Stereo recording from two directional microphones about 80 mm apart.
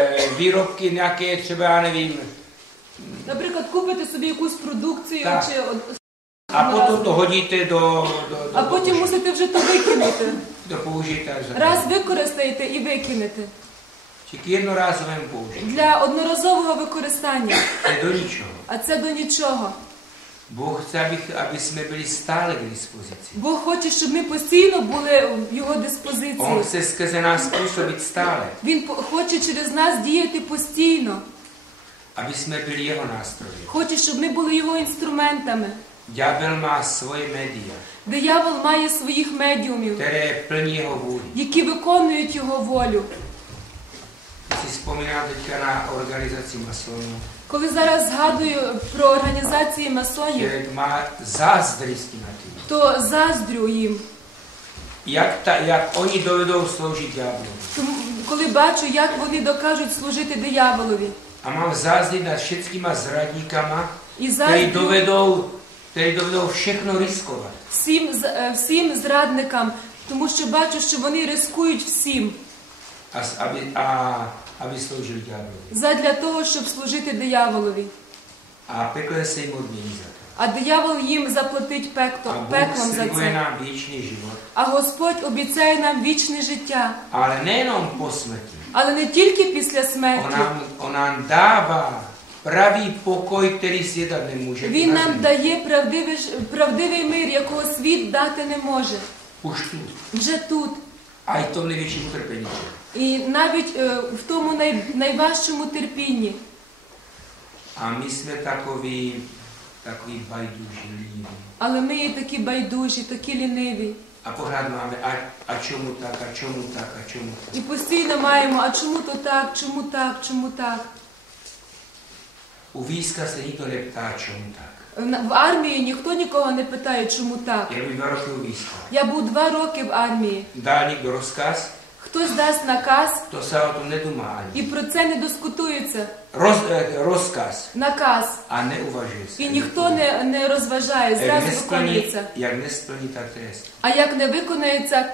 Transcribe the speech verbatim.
výrobky nějaké, třeba já nevím. Například koupíte sobě jakouсь produkci, či od... A potom to hodíte do... do, do a potom musíte вже to викинути. Do použijte. Раз використаєте і викинете. Тільки одноразовим použitím. Для одноразового використання. Це до нічого. А це до нічого. Бог хоче, аби ми були стали в диспозиції. Бог хоче, щоб ми постійно були в його диспозиції. Він хоче скаже нас пůsobit stále. Він хоче через нас діяти постійно. Аби ми були його настрої. Хоче, щоб ми були його інструментами. Дьявол має свої медіа. Диявол має своїх медіумів, які плні його волю, які виконують його волю. Si vzpomínám teďka na organizaci masonů. Коли зараз згадую про організації масонів, člověk má zázdristi na tím. То заздрю їм. Як та як вони доведуть служити дияволу. Коли бачу, як вони докажуть служити дияволові. А mám zázdrit nad všetkýma zradníkama, які доведуть, які доведуть všechno riskovat. Всім всім зрадникам, тому що бачу, що вони ризикують всім. А, аби, а, аби служили дияволові. Задля того, щоб служити дияволові. А пекло се їм одміни за то. А диявол їм заплатить пеклом, пеклом за це. Нам вічний живот. А Господь обіцяє нам вічне життя. Але не jenom по смерті. Але не тільки після смерті. Он нам, он нам дава правий покой, який світ не може. Він нам дає правдивий, правдивий мир, якого світ дати не може. Уж тут. Вже тут. А й в тому найвищому терпінні. І навіть е, в тому най, найважчому терпінні. А ми сме такові, такові байдужі, ліниві. Але ми є такі байдужі, такі ліниві. А погляд маємо, а, а чому так, а чому так, а чому так. І постійно маємо, а чому то так, чому так, чому так. У війська се ніхто не питає, чому так. В армії ніхто нікого не питає, чому так. Я був два роки у війську. Я був два роки в армії. Дав ніхто розказ. Хтось дасть наказ, то се о том не думає. І про це не дискутується. Роз, розказ. Наказ. А не уважається. І ніхто не, не розважає, зразу виконується. Як не сплні, так трест. А як не виконується,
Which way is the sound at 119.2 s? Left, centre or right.
Right.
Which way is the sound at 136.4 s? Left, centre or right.
Centre.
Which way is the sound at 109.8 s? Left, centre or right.
Centre.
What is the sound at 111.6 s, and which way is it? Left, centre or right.
Speech, right.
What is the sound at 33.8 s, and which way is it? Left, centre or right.
A woman's voice, right.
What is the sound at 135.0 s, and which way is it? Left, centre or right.
A woman's voice, right.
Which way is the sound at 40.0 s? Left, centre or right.
Centre.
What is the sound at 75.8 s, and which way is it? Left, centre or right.
A man's voice, right.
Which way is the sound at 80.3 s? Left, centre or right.
Right.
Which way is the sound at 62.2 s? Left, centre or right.
Centre.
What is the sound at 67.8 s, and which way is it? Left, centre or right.
A man's voice, right.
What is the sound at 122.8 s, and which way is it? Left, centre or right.
A man's voice, centre.